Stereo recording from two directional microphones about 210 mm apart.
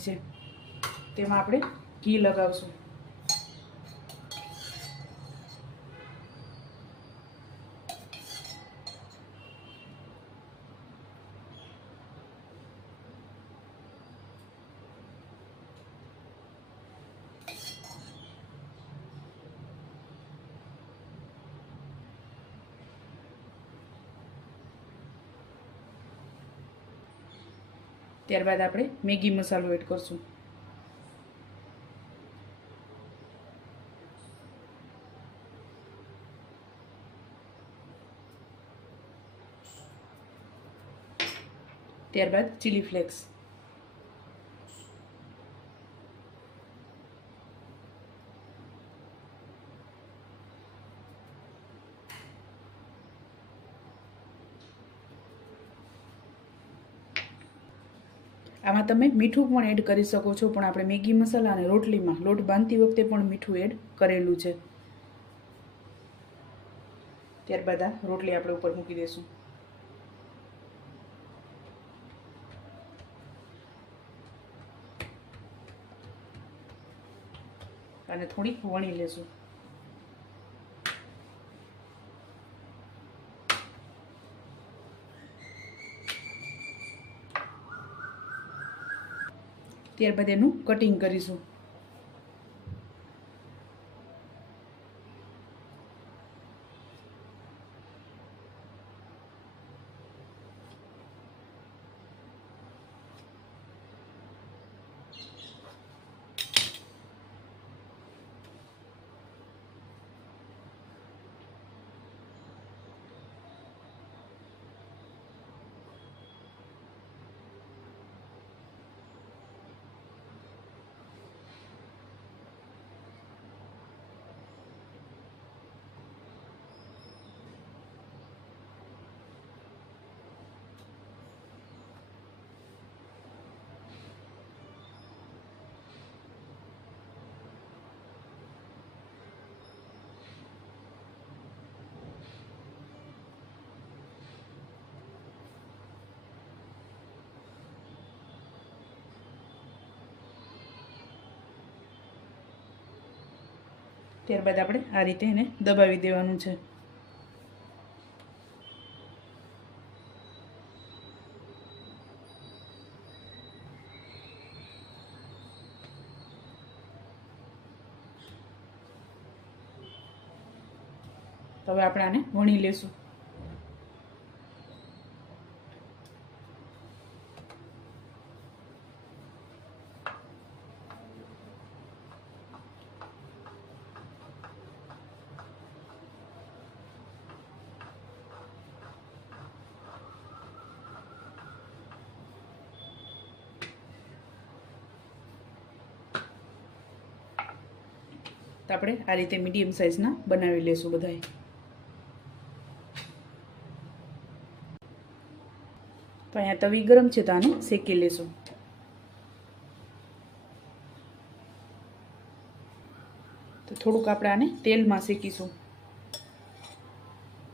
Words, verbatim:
છે તેમાં આપણે ઘી લગાવશું. ત્યારબાદ આપણે મેગી મસાલો એડ કરશું. ત્યારબાદ ચીલી ફ્લેક્સ. આમાં તમે મીઠું પણ એડ કરી શકો છો, પણ આપણે મેગી મસાલા અને રોટલીમાં લોટ બાંધતી વખતે પણ મીઠું એડ કરેલું છે. ત્યારબાદ આ રોટલી આપણે ઉપર મૂકી દઈશું. અને થોડી વણી લેશું. ત્યારબાદ એનું કટિંગ કરીશું. ત્યારબાદ આપણે આ રીતે એને દબાવી દેવાનું છે. હવે આપણે આને વણી લેશું. તો આપણે આ રીતે મીડિયમ સાઇઝના બનાવી લેશું બધાય. તો અહીંયા તવી ગરમ છે તો આને શેકી લેશું. તો થોડુંક આપણે આને તેલમાં શેકીશું.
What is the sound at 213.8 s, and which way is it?
Speech, centre (ahead or behind).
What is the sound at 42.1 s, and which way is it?
Speech, 50° left (ahead or behind).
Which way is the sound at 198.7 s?
50° left (ahead or behind).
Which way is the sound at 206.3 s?
10° right (ahead or behind).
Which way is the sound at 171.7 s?
50° left (ahead or behind).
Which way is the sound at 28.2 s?
50° left (ahead or behind).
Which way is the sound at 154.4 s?
55° left (ahead or behind).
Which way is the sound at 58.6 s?
40° left (ahead or behind).